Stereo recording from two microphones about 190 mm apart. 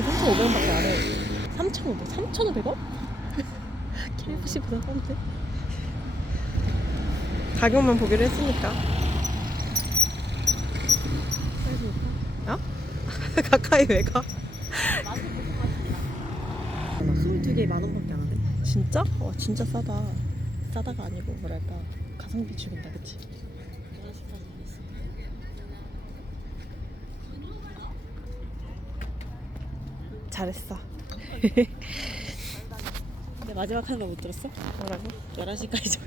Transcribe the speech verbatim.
삼천오백 원밖에 안 해. 삼천오백, 삼천오백 원? 케이에프씨보다 싼데? 가격만 보기로 했으니까. 어? 가까이 왜 가? 나 스물두 개에 만 원밖에 안 하네. 진짜? 와 진짜 싸다. 싸다가 아니고 뭐랄까 가성비 죽인다 그치? 잘했어. 근데 마지막 하는 거 못 들었어? 뭐라고? 열한 시까지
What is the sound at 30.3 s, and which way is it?
Speech, 15° right (ahead or behind).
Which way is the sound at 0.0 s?
20° right (ahead or behind).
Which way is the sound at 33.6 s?
45° right (ahead or behind).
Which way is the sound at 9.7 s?
60° right (ahead or behind).